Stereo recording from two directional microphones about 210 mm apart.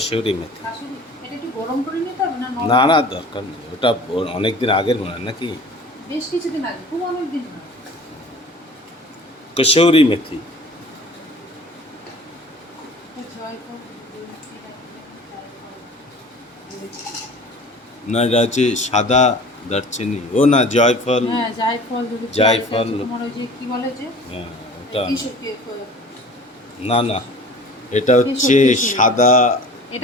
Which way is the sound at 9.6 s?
30° left (ahead or behind).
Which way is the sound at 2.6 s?
20° left (ahead or behind).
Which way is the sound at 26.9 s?
30° left (ahead or behind).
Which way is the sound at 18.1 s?
30° left (ahead or behind).